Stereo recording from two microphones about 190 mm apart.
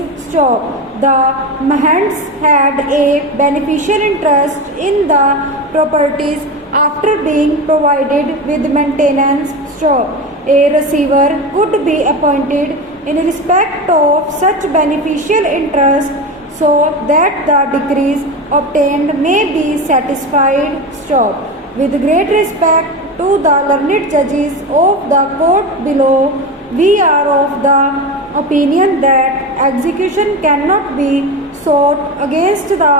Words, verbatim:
stock. The Mahants had a beneficial interest in the properties after being provided with maintenance stock. A receiver could be appointed in respect of such beneficial interest so that the decrees obtained may be satisfied. Stop. With great respect to the learned judges of the court below, we are of the opinion that execution cannot be sought against the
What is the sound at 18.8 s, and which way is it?
A woman's voice, 40° right (ahead or behind).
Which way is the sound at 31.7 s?
35° right (ahead or behind).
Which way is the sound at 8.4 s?
40° right (ahead or behind).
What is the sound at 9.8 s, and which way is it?
A woman's voice, 40° right (ahead or behind).